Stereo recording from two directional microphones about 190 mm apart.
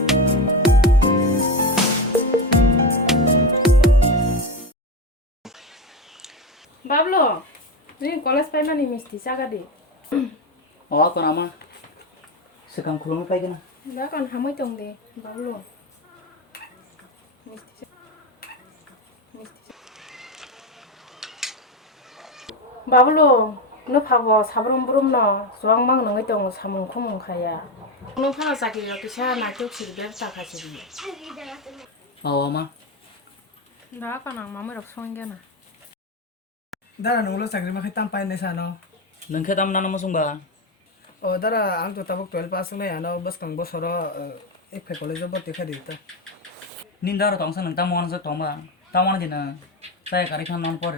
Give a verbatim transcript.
Pablo, ini kolas paina nih misti saga deh. Oh, kon ama sekarang kulung pai kena. Dah kon hamai tong deh, Pablo. Misti, misti. Pablo, nu pabo sabrum brum no, soang mang nongai tong samung kumung kaya. Nu pabo sakit yo kisah nak cuk sih berta kasih dia. Oh ama. Dah kon ama merok soang kena. Dara nunggu sakri makai tampai nesano. Nengke tam nana musungba. Oh dara ang tu tabuk twelve pass na ano bas kang bosoro ek college bot tikha dita. Nin dara tongsa nang tamuan sa toma. Tamuan dina. Saya kari kan non pore.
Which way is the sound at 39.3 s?
45° left (ahead or behind).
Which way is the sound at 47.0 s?
55° left (ahead or behind).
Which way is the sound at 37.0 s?
60° left (ahead or behind).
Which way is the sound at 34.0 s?
10° left (ahead or behind).